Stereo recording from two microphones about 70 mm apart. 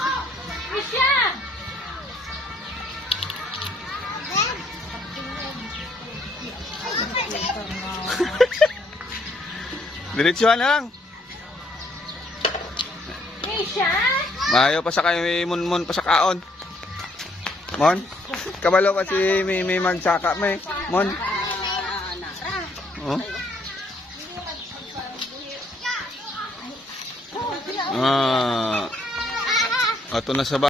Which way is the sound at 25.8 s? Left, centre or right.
Centre.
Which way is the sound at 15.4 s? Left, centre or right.
Centre.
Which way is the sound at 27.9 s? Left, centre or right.
Centre.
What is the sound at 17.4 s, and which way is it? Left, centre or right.
Speech, centre.